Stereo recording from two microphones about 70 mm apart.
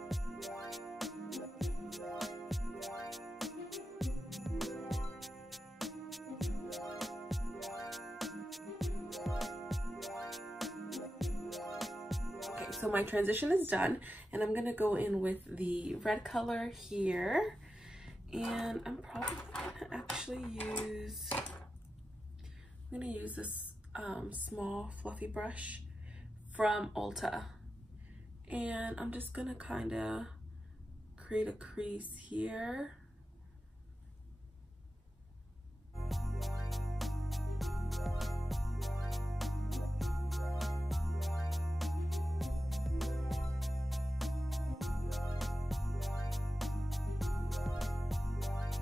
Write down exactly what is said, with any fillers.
So my transition is done, and I'm gonna go in with the red color here, and I'm probably gonna actually use, I'm gonna use this um, small fluffy brush from Ulta, and I'm just gonna kind of create a crease here.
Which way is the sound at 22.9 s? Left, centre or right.
Centre.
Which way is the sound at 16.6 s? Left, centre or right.
Centre.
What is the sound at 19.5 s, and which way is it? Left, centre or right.
Speech, centre.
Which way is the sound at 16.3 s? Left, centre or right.
Centre.